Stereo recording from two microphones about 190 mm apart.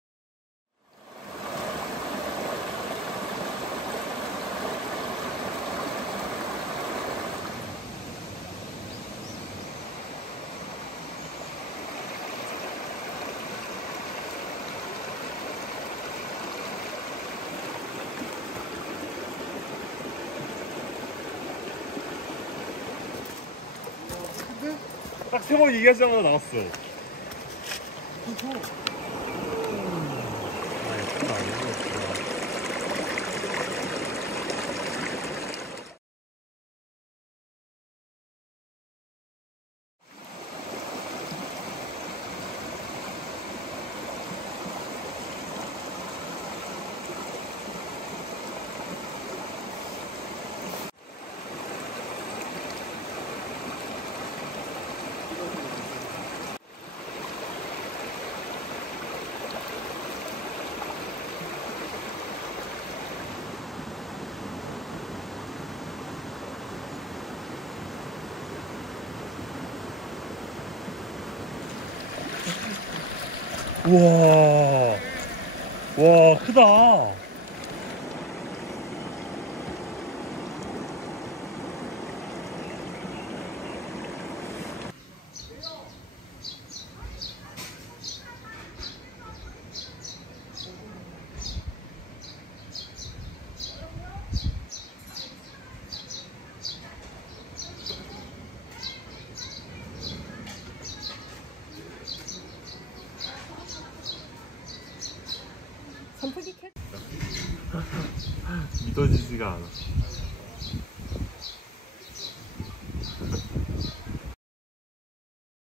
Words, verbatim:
딱 세 번 얘기하자마자 나왔어. 그래서 우와, 와, 크다. 믿어지지가 않아.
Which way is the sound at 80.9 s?
15° left (ahead or behind).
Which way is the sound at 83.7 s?
15° left (ahead or behind).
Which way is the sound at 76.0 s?
40° right (ahead or behind).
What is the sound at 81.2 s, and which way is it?
Vehicle, centre (ahead or behind).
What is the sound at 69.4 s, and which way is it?
Pink noise, centre (ahead or behind).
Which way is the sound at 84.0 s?
Centre (ahead or behind).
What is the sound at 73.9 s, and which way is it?
Speech, 45° right (ahead or behind).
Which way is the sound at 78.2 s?
Centre (ahead or behind).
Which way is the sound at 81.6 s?
Centre (ahead or behind).